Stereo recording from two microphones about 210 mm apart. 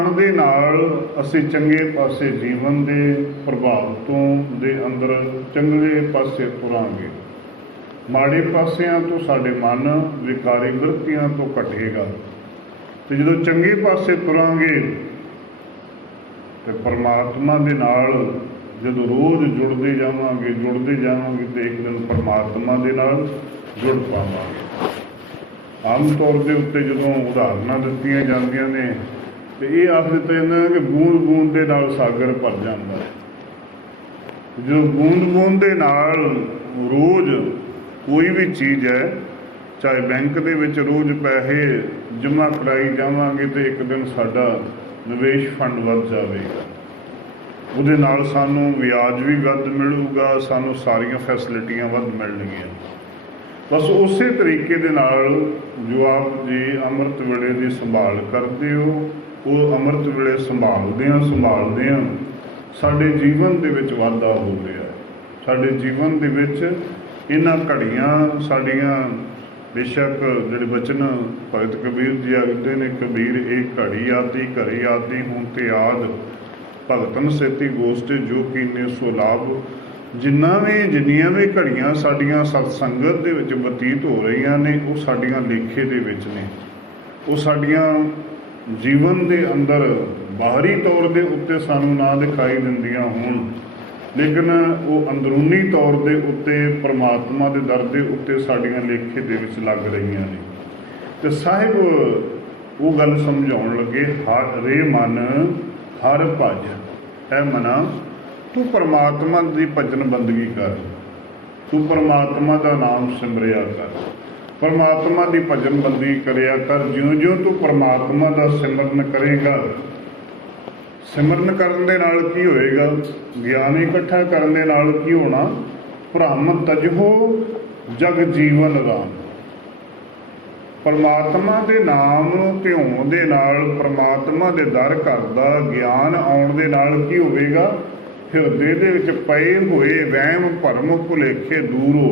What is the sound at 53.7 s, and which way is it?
A man's voice, 65° right (ahead or behind).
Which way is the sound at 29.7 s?
60° right (ahead or behind).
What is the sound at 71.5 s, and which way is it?
A man's voice, 60° right (ahead or behind).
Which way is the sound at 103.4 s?
65° right (ahead or behind).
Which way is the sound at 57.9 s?
65° right (ahead or behind).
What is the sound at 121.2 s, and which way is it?
A man's voice, 60° right (ahead or behind).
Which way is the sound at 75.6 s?
65° right (ahead or behind).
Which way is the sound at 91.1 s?
55° right (ahead or behind).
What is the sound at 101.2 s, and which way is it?
A man's voice, 55° right (ahead or behind).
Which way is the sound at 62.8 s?
60° right (ahead or behind).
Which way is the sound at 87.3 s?
65° right (ahead or behind).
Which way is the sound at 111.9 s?
60° right (ahead or behind).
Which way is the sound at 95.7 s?
50° right (ahead or behind).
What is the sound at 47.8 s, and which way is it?
A man's voice, 65° right (ahead or behind).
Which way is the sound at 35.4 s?
65° right (ahead or behind).